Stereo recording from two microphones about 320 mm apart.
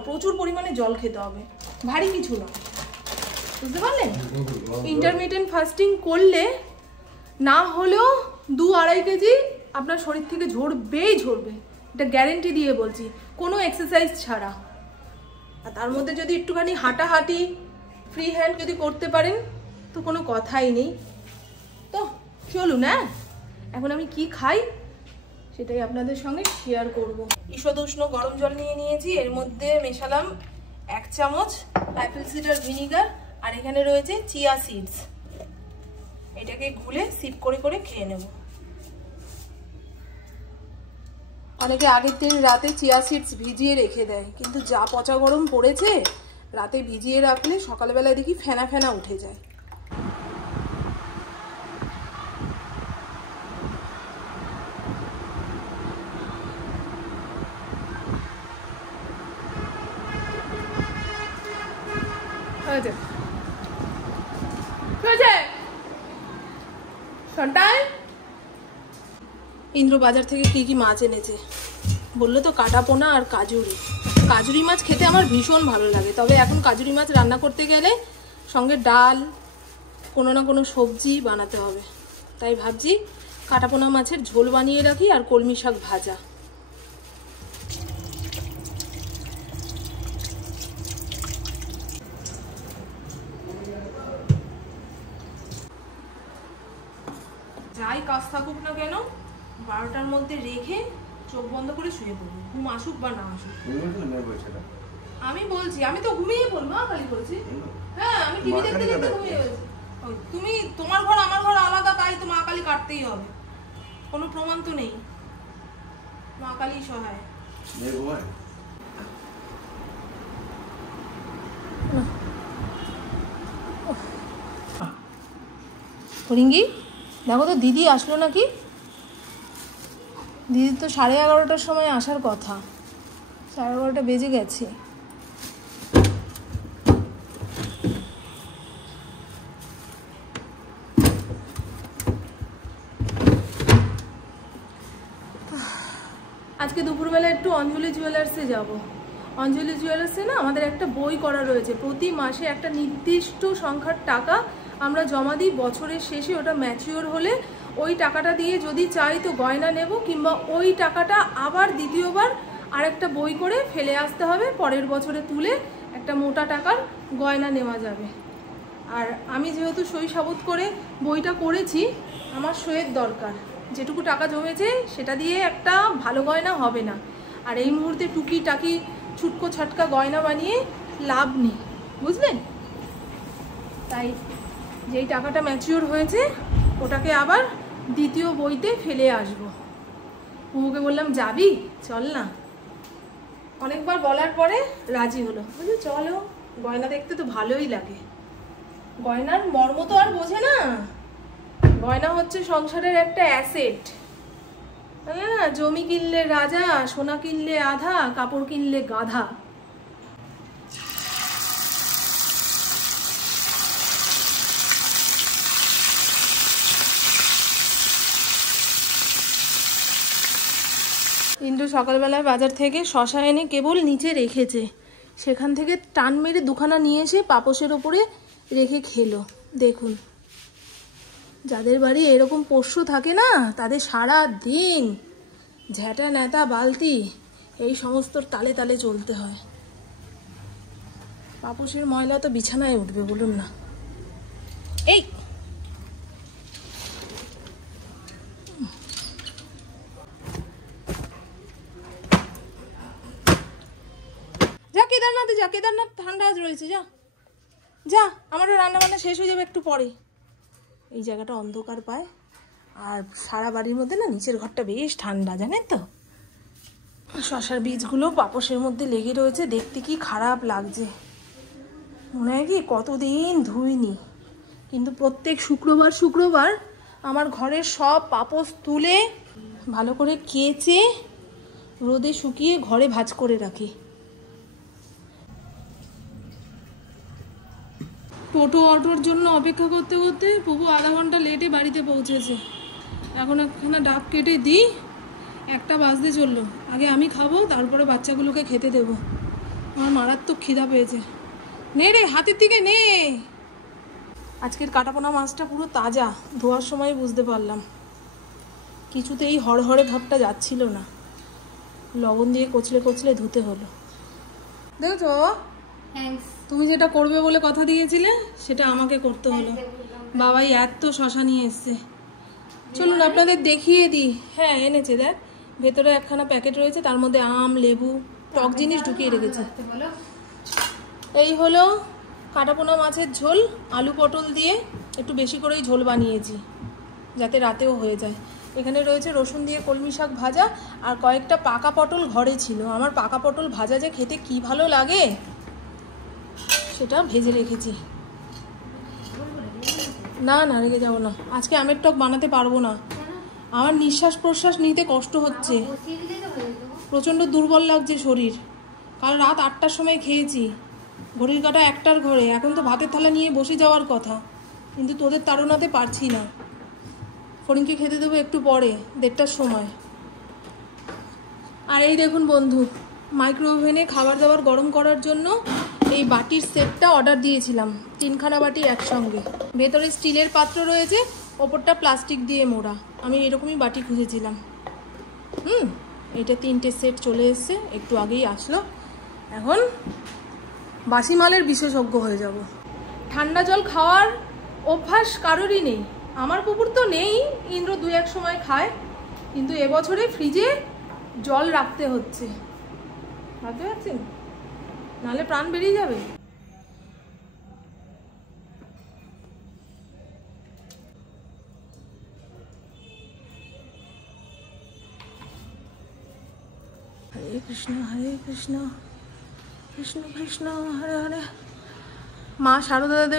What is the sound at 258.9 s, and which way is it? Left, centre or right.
Speech, left.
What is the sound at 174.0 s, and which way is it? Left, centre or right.
A woman's voice, centre.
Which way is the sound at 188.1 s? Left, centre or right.
Centre.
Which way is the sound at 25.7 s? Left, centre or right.
Centre.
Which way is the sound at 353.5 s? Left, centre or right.
Centre.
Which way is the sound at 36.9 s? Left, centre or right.
Centre.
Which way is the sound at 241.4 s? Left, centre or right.
Centre.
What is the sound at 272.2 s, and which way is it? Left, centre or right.
A woman's voice, centre.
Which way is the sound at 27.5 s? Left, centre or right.
Centre.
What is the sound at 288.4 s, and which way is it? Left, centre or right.
A woman's voice, centre.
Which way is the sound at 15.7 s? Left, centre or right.
Centre.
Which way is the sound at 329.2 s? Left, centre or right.
Centre.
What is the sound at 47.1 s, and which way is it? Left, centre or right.
Speech, centre.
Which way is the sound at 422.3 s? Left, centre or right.
Centre.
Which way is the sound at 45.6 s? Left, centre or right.
Centre.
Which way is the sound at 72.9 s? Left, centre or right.
Centre.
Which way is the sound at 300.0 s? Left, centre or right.
Centre.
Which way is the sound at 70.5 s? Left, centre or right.
Centre.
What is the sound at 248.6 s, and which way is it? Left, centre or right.
Bird, centre.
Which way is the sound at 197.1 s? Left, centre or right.
Centre.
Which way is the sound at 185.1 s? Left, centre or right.
Centre.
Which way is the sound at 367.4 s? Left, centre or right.
Centre.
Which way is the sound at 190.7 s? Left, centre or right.
Centre.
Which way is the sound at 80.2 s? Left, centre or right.
Centre.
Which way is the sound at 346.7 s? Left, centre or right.
Centre.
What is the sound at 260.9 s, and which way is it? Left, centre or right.
A woman's voice, centre.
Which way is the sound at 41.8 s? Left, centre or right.
Centre.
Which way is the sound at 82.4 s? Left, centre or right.
Centre.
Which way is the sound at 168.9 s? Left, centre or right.
Centre.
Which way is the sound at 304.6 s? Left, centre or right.
Centre.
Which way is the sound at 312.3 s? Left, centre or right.
Centre.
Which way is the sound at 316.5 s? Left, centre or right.
Centre.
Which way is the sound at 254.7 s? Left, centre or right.
Left.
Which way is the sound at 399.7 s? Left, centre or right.
Centre.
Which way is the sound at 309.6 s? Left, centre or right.
Centre.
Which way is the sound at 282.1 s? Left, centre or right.
Left.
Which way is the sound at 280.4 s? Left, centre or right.
Centre.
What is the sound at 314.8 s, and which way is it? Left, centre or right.
A woman's voice, centre.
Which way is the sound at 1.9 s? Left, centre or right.
Centre.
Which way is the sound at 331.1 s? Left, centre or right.
Centre.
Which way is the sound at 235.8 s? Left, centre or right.
Centre.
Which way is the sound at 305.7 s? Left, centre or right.
Centre.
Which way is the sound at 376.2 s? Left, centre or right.
Centre.